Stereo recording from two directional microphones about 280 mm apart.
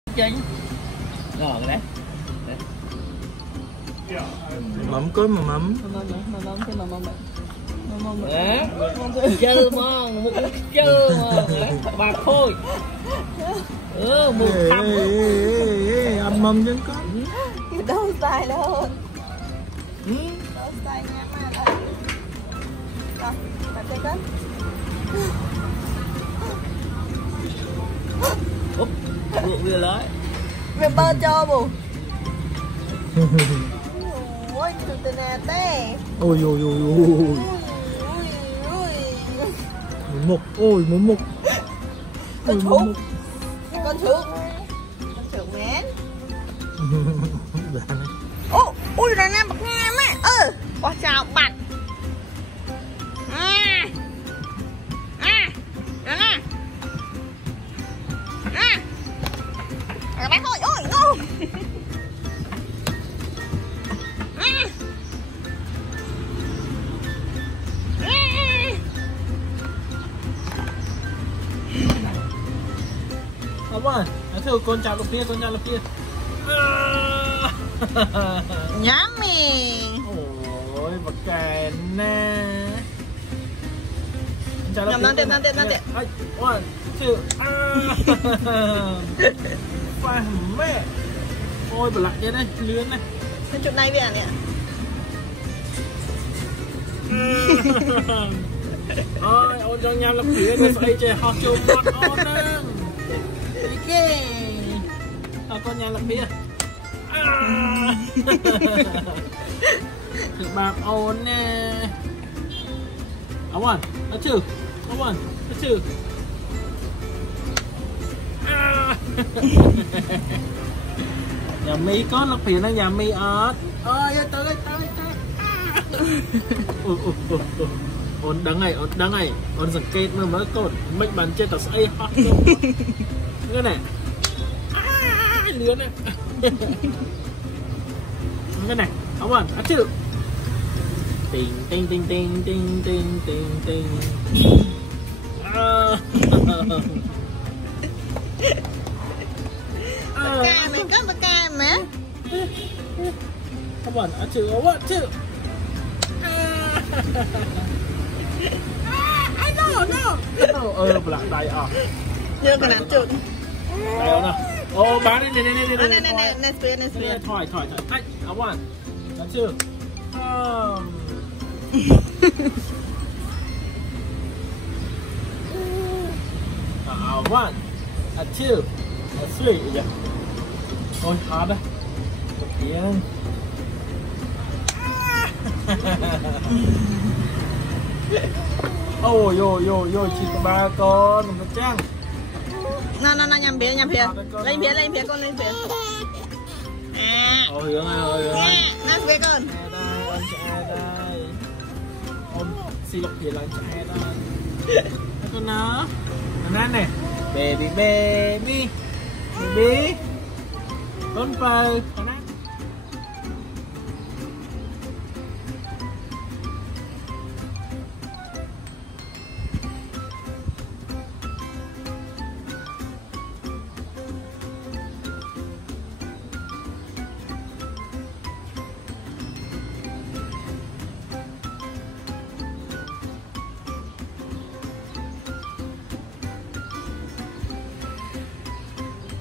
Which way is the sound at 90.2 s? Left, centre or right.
Centre.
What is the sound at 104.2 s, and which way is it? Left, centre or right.
Music, centre.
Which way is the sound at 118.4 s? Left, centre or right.
Left.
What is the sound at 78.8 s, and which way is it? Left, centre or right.
Music, centre.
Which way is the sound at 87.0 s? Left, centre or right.
Centre.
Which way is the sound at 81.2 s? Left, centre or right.
Centre.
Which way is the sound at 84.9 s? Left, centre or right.
Left.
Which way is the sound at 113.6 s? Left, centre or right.
Centre.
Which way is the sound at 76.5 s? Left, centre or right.
Centre.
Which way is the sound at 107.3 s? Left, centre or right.
Centre.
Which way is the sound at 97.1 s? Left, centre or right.
Left.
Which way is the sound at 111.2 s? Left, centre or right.
Centre.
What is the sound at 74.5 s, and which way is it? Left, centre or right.
Music, centre.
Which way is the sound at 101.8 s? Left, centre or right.
Centre.